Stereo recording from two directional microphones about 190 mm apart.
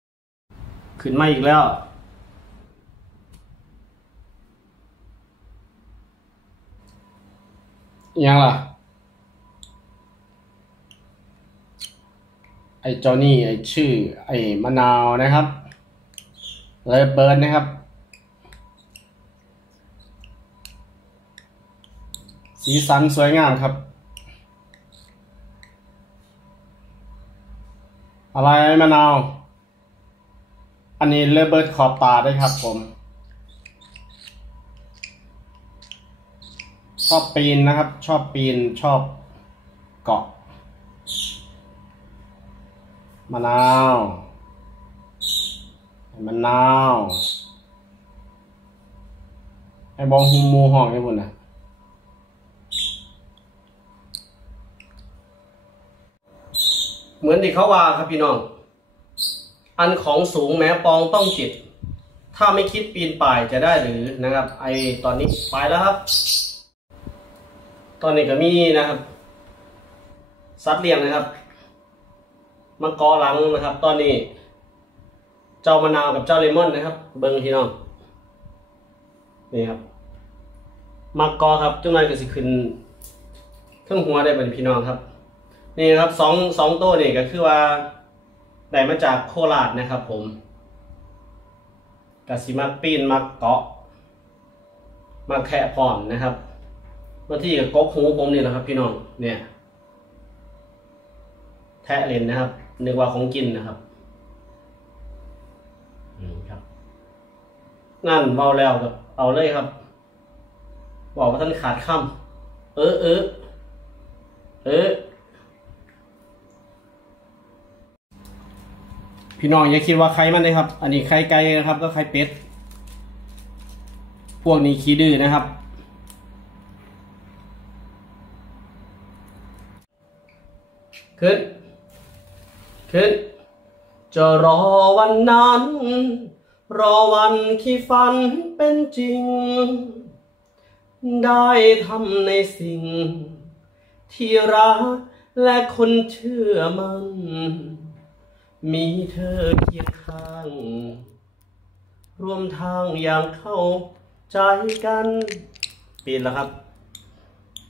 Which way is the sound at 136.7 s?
5° left (ahead or behind).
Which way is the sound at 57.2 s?
Centre (ahead or behind).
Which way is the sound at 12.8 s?
5° left (ahead or behind).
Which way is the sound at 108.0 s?
Centre (ahead or behind).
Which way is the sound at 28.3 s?
5° left (ahead or behind).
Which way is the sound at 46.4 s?
10° left (ahead or behind).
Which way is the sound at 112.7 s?
Centre (ahead or behind).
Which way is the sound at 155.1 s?
30° left (ahead or behind).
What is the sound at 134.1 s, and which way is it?
Mantra, centre (ahead or behind).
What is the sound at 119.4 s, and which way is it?
Speech, 20° left (ahead or behind).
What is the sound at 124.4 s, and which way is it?
Speech, 25° left (ahead or behind).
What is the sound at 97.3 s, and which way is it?
Speech, 5° right (ahead or behind).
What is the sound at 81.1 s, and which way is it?
Speech, 10° right (ahead or behind).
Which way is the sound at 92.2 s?
5° right (ahead or behind).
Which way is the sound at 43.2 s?
10° left (ahead or behind).